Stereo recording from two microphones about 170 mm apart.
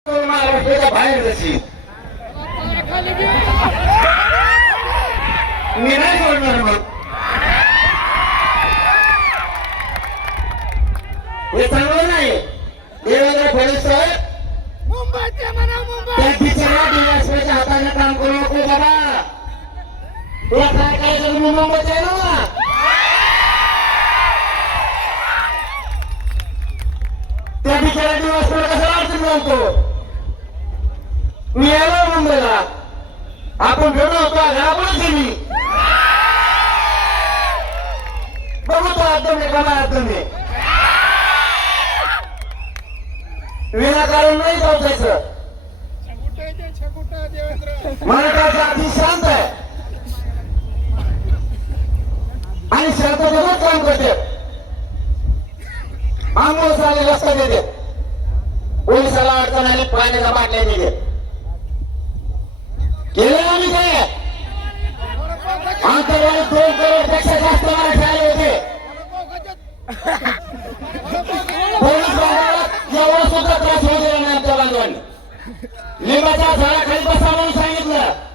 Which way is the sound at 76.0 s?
30° right (ahead or behind).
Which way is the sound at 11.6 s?
90° right.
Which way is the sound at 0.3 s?
90° right.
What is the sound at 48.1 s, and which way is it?
A man's voice, 15° right (ahead or behind).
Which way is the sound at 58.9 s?
25° right (ahead or behind).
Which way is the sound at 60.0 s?
25° right (ahead or behind).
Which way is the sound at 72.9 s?
30° right (ahead or behind).